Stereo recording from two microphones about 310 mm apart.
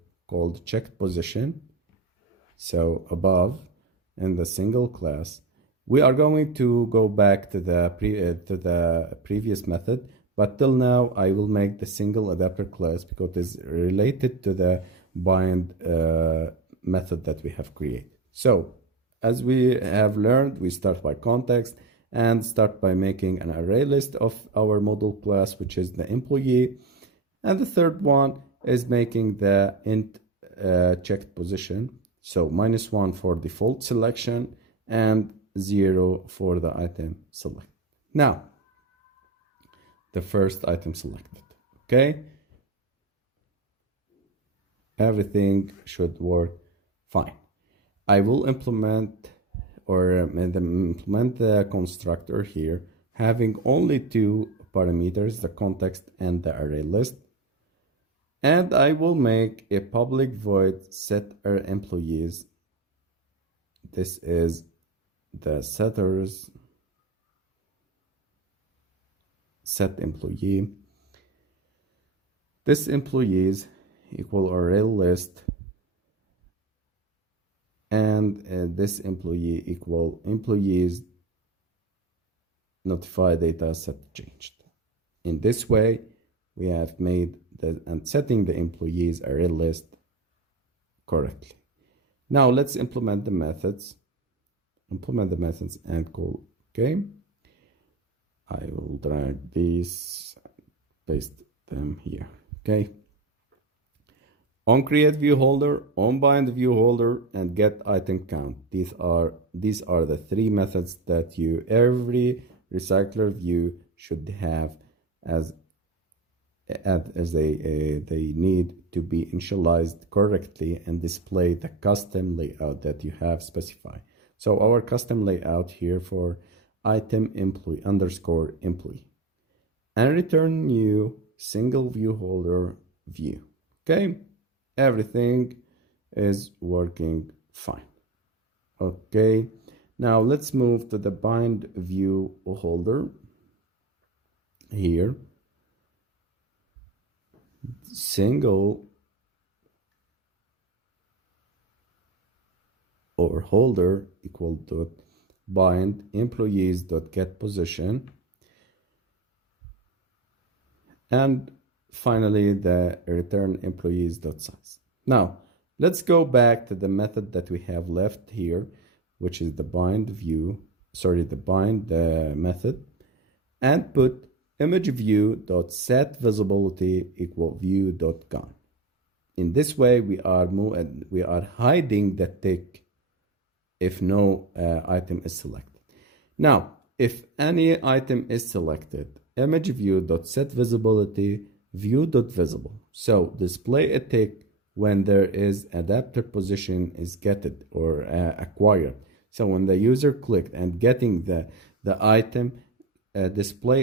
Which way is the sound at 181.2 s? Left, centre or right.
Right.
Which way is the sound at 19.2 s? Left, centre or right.
Right.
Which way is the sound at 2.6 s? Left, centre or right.
Right.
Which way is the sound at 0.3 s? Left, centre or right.
Right.